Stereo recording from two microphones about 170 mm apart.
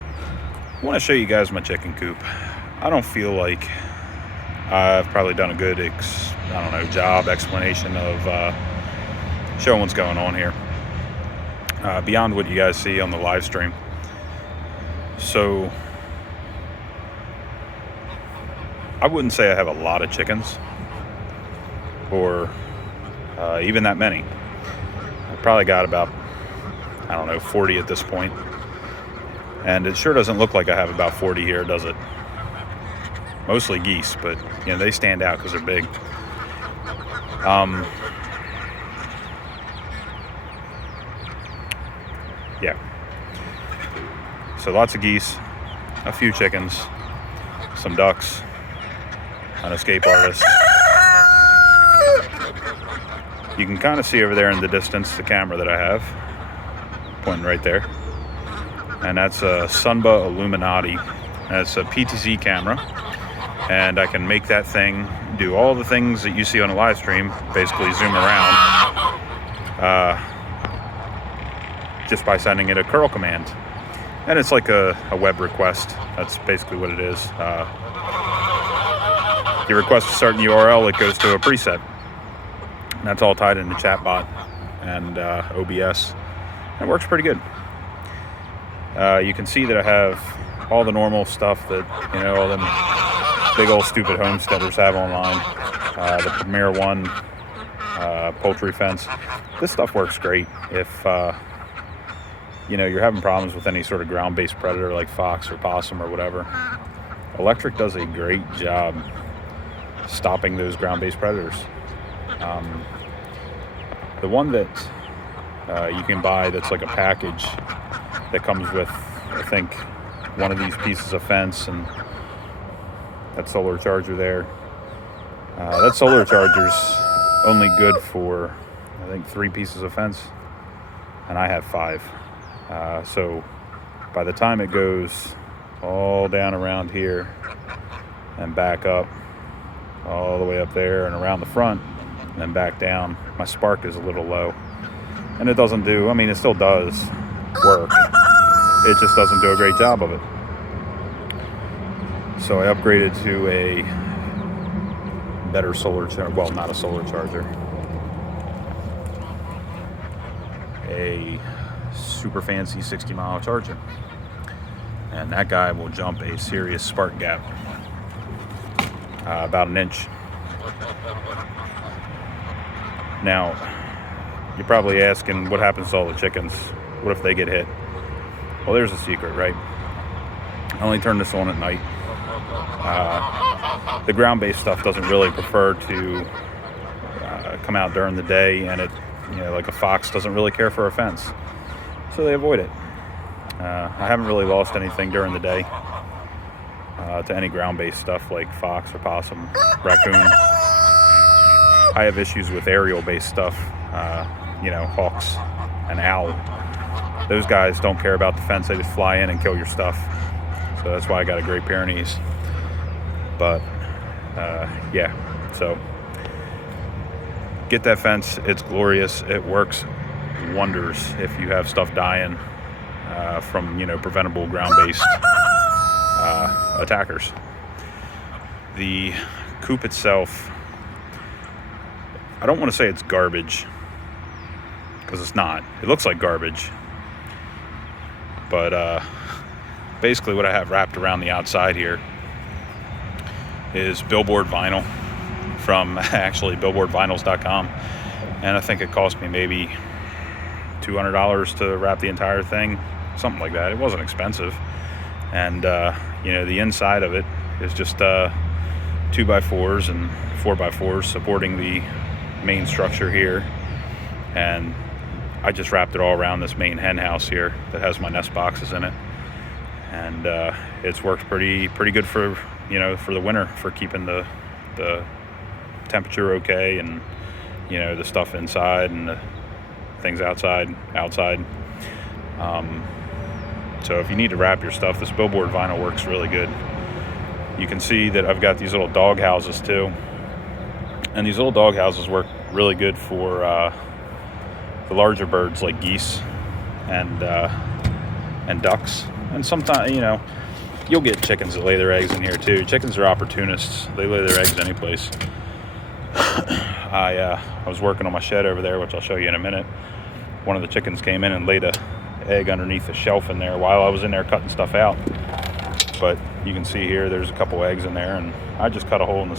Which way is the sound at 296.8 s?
25° right (ahead or behind).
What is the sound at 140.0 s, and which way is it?
Speech, 25° right (ahead or behind).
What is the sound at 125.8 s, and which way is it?
Speech, 20° right (ahead or behind).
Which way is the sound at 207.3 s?
15° right (ahead or behind).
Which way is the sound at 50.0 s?
90° right.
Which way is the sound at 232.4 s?
15° right (ahead or behind).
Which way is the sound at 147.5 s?
20° left (ahead or behind).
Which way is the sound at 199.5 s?
55° right (ahead or behind).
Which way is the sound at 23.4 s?
15° right (ahead or behind).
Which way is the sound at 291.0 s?
10° right (ahead or behind).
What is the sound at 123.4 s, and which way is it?
Speech, 20° right (ahead or behind).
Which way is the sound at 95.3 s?
30° right (ahead or behind).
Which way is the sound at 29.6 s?
20° right (ahead or behind).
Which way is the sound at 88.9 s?
20° right (ahead or behind).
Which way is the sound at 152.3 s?
20° right (ahead or behind).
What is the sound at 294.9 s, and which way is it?
Speech, 15° right (ahead or behind).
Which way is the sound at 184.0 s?
15° right (ahead or behind).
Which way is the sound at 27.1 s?
25° right (ahead or behind).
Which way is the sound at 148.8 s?
15° right (ahead or behind).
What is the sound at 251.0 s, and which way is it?
Speech, 10° right (ahead or behind).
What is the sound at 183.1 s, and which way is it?
Goose, 5° left (ahead or behind).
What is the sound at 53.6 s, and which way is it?
Speech, 15° right (ahead or behind).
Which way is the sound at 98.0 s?
20° right (ahead or behind).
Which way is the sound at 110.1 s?
25° right (ahead or behind).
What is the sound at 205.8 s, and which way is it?
Speech, 20° right (ahead or behind).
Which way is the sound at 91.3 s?
20° right (ahead or behind).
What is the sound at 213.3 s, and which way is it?
Speech, 20° right (ahead or behind).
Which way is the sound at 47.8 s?
10° right (ahead or behind).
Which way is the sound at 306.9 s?
15° right (ahead or behind).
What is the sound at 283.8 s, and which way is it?
Speech, 20° right (ahead or behind).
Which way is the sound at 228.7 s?
5° right (ahead or behind).